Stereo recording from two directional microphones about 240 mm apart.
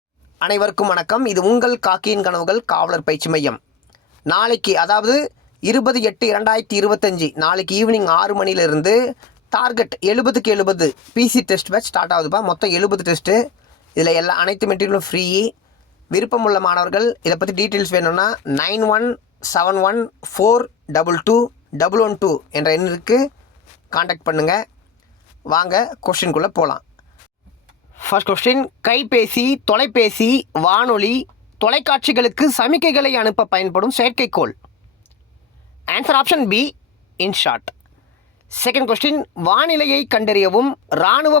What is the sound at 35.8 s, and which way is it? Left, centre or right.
Speech, centre.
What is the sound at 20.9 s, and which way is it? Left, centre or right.
Speech, centre.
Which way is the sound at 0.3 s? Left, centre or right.
Centre.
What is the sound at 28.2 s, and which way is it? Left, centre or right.
A woman's voice, centre.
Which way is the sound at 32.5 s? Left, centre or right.
Centre.